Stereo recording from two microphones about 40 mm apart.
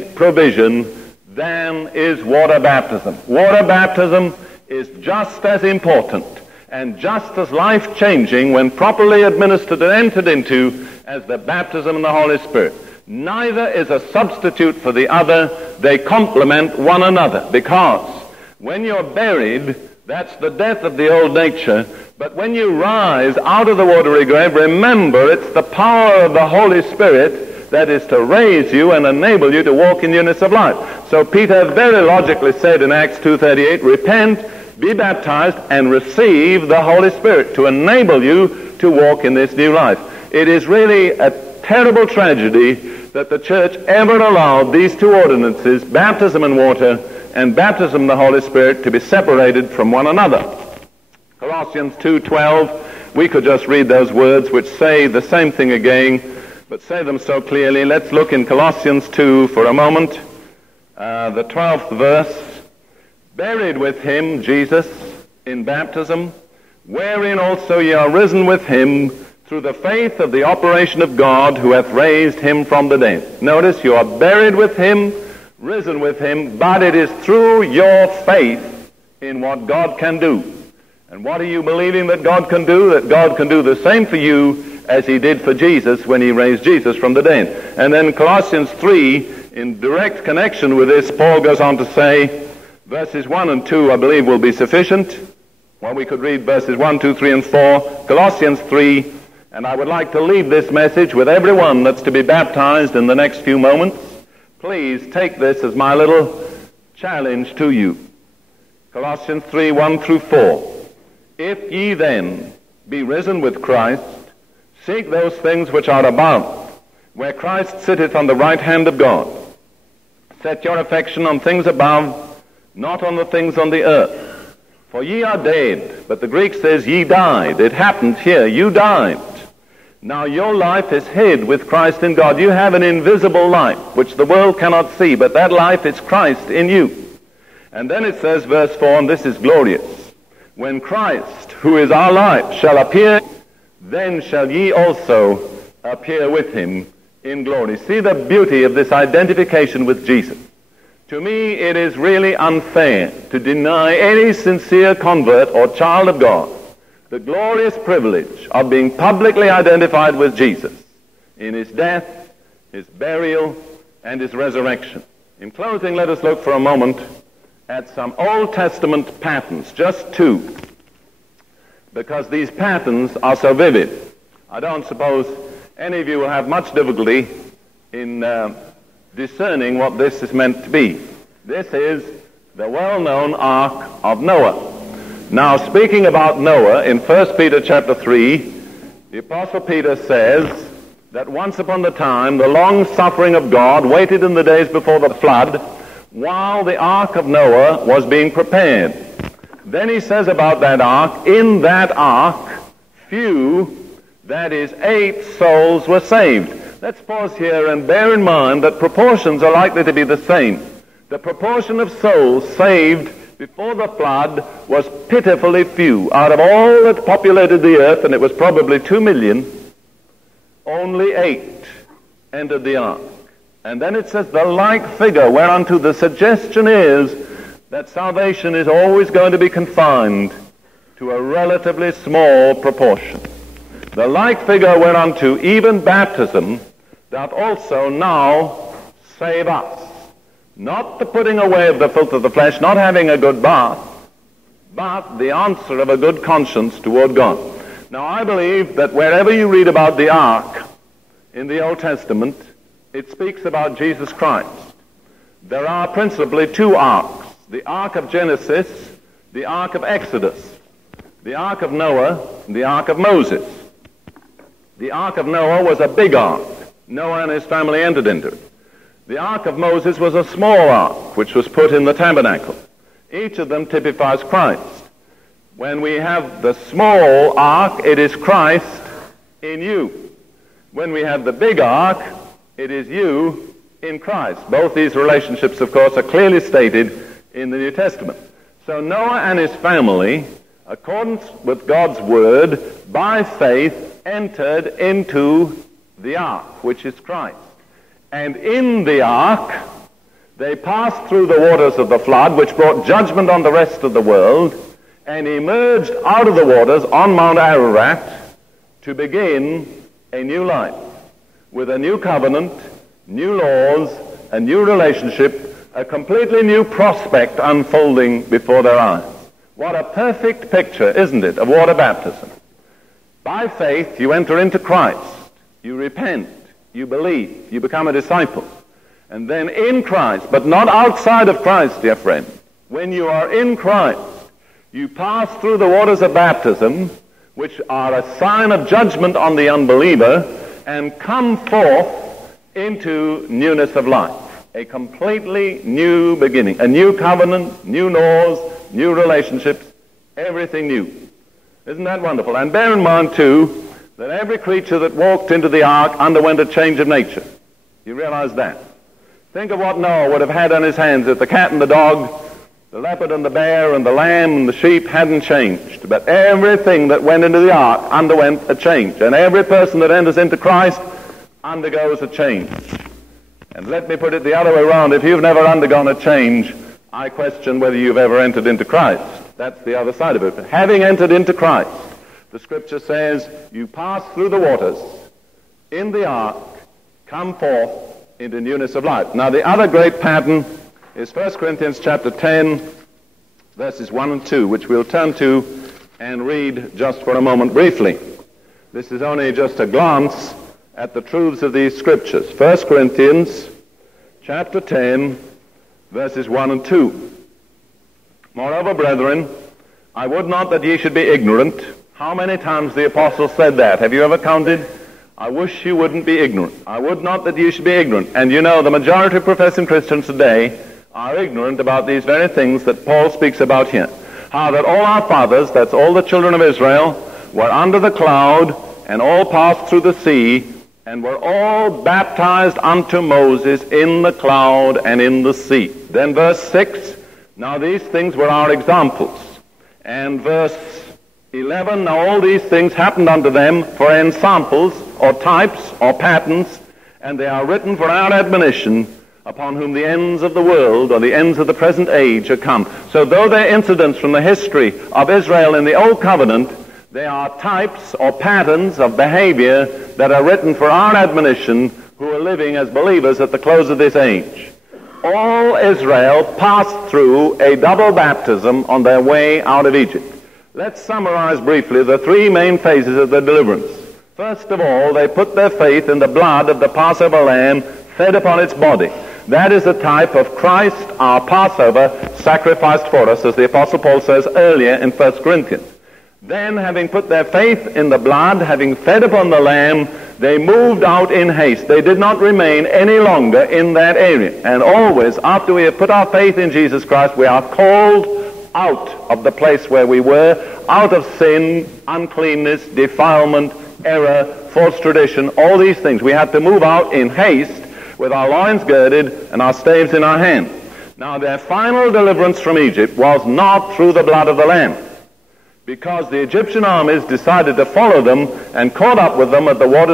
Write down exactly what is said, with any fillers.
provision than is water baptism. Water baptism is just as important and just as life-changing when properly administered and entered into as the baptism in the Holy Spirit. Neither is a substitute for the other. They complement one another, because when you're buried, that's the death of the old nature, but when you rise out of the watery grave, remember it's the power of the Holy Spirit that is to raise you and enable you to walk in newness of life. So Peter very logically said in Acts two thirty-eight, repent, be baptized, and receive the Holy Spirit to enable you to walk in this new life. It is really a terrible tragedy that the church ever allowed these two ordinances, baptism in water and baptism in the Holy Spirit, to be separated from one another. Colossians two twelve, we could just read those words which say the same thing again, but say them so clearly. Let's look in Colossians two for a moment. Uh, the twelfth verse. Buried with him, Jesus, in baptism, wherein also ye are risen with him through the faith of the operation of God, who hath raised him from the dead. Notice, you are buried with him, risen with him, but it is through your faith in what God can do. And what are you believing that God can do? That God can do the same for you as he did for Jesus when he raised Jesus from the dead. And then Colossians three, in direct connection with this, Paul goes on to say, verses one and two, I believe, will be sufficient. Well, we could read verses one, two, three, and four. Colossians three, and I would like to leave this message with everyone that's to be baptized in the next few moments. Please take this as my little challenge to you. Colossians three, one through four. If ye then be risen with Christ, seek those things which are above, where Christ sitteth on the right hand of God. Set your affection on things above, not on the things on the earth. For ye are dead. But the Greek says ye died. It happened here. You died. Now your life is hid with Christ in God. You have an invisible life, which the world cannot see, but that life is Christ in you. And then it says, verse four, and this is glorious. When Christ, who is our life, shall appear, then shall ye also appear with him in glory. See the beauty of this identification with Jesus. To me, it is really unfair to deny any sincere convert or child of God the glorious privilege of being publicly identified with Jesus in his death, his burial, and his resurrection. In closing, let us look for a moment at some Old Testament patterns, just two, because these patterns are so vivid. I don't suppose any of you will have much difficulty in uh, discerning what this is meant to be. This is the well-known Ark of Noah. Now, speaking about Noah, in First Peter chapter three, the Apostle Peter says that once upon a time, the long-suffering of God waited in the days before the flood, while the Ark of Noah was being prepared. Then he says about that ark, in that ark, few, that is, eight souls were saved. Let's pause here and bear in mind that proportions are likely to be the same. The proportion of souls saved before the flood was pitifully few. Out of all that populated the earth, and it was probably two million, only eight entered the ark. And then it says the like figure, whereunto the suggestion is that salvation is always going to be confined to a relatively small proportion. The like figure whereunto even baptism doth also now save us. Not the putting away of the filth of the flesh, not having a good bath, but the answer of a good conscience toward God. Now, I believe that wherever you read about the ark in the Old Testament, it speaks about Jesus Christ. There are principally two arks, the ark of Genesis, the ark of Exodus, the ark of Noah, and the ark of Moses. The ark of Noah was a big ark. Noah and his family entered into it. The ark of Moses was a small ark, which was put in the tabernacle. Each of them typifies Christ. When we have the small ark, it is Christ in you. When we have the big ark, it is you in Christ. Both these relationships, of course, are clearly stated in the New Testament. So Noah and his family, accordance with God's word, by faith, entered into the ark, which is Christ. And in the ark, they passed through the waters of the flood, which brought judgment on the rest of the world, and emerged out of the waters on Mount Ararat to begin a new life, with a new covenant, new laws, a new relationship, a completely new prospect unfolding before their eyes. What a perfect picture, isn't it, of water baptism? By faith, you enter into Christ. You repent. You believe. You become a disciple. And then in Christ, but not outside of Christ, dear friend, when you are in Christ, you pass through the waters of baptism, which are a sign of judgment on the unbeliever, and come forth into newness of life. A completely new beginning. A new covenant, new laws, new relationships, everything new. Isn't that wonderful? And bear in mind, too, that every creature that walked into the ark underwent a change of nature. You realize that? Think of what Noah would have had on his hands if the cat and the dog, the leopard and the bear and the lamb and the sheep hadn't changed. But everything that went into the ark underwent a change. And every person that enters into Christ undergoes a change. And let me put it the other way around. If you've never undergone a change, I question whether you've ever entered into Christ. That's the other side of it. But having entered into Christ, the Scripture says, you pass through the waters, in the ark, come forth into newness of life. Now, the other great pattern is First Corinthians chapter ten, verses one and two, which we'll turn to and read just for a moment briefly. This is only just a glance at the truths of these Scriptures. First Corinthians chapter ten, verses one and two. Moreover, brethren, I would not that ye should be ignorant. How many times the apostle said that? Have you ever counted? I wish you wouldn't be ignorant. I would not that you should be ignorant. And you know, the majority of professing Christians today are ignorant about these very things that Paul speaks about here. How that all our fathers, that's all the children of Israel, were under the cloud, and all passed through the sea, and were all baptized unto Moses in the cloud and in the sea. Then verse six, now these things were our examples. And verse eleven, now all these things happened unto them for ensamples, or types, or patterns, and they are written for our admonition, upon whom the ends of the world, or the ends of the present age, are come. So though they're incidents from the history of Israel in the Old Covenant, they are types or patterns of behavior that are written for our admonition, who are living as believers at the close of this age. All Israel passed through a double baptism on their way out of Egypt. Let's summarize briefly the three main phases of their deliverance. First of all, they put their faith in the blood of the Passover lamb fed upon its body. That is a type of Christ, our Passover, sacrificed for us, as the Apostle Paul says earlier in First Corinthians. Then, having put their faith in the blood, having fed upon the lamb, they moved out in haste. They did not remain any longer in that area. And always, after we have put our faith in Jesus Christ, we are called out of the place where we were, out of sin, uncleanness, defilement, error, false tradition, all these things. We had to move out in haste with our loins girded and our staves in our hand. Now, their final deliverance from Egypt was not through the blood of the lamb, because the Egyptian armies decided to follow them and caught up with them at the waters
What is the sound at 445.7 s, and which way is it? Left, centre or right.
A man's voice, centre.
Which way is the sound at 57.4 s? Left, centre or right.
Centre.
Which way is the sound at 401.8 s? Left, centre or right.
Centre.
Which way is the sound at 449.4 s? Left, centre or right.
Centre.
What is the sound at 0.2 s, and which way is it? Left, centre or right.
A man's voice, centre.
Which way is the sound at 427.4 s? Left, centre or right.
Centre.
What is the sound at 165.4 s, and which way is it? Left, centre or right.
A man's voice, centre.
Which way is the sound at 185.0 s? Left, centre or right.
Centre.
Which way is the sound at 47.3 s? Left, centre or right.
Centre.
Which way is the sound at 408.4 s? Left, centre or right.
Centre.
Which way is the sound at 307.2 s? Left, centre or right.
Centre.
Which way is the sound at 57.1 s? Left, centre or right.
Centre.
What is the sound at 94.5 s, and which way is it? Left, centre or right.
A man's voice, centre.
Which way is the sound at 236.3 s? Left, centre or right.
Centre.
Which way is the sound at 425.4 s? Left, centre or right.
Centre.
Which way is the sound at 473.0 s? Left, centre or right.
Centre.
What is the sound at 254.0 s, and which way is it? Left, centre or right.
A man's voice, centre.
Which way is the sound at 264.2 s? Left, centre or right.
Centre.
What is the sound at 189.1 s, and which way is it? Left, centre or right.
A man's voice, centre.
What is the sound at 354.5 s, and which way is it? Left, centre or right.
A man's voice, centre.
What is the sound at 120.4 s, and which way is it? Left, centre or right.
A man's voice, centre.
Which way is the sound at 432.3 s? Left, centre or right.
Centre.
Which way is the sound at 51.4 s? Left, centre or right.
Centre.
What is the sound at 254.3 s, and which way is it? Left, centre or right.
A man's voice, centre.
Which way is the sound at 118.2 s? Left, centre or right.
Centre.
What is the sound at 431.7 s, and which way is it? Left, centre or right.
A man's voice, centre.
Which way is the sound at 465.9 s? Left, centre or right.
Centre.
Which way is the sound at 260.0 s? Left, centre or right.
Centre.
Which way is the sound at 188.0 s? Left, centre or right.
Centre.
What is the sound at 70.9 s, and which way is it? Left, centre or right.
A man's voice, centre.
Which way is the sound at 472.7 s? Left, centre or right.
Right.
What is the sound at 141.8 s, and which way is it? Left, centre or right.
A man's voice, centre.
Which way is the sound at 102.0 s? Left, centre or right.
Centre.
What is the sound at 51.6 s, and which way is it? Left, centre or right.
A man's voice, centre.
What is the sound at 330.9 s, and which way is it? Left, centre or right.
A man's voice, centre.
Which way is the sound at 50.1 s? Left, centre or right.
Centre.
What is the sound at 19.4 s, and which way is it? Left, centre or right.
A man's voice, centre.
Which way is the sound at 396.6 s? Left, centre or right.
Centre.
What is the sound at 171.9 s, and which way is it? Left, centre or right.
A man's voice, centre.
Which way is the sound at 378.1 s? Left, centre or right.
Centre.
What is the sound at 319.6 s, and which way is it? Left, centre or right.
A man's voice, centre.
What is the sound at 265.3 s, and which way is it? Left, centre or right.
A man's voice, centre.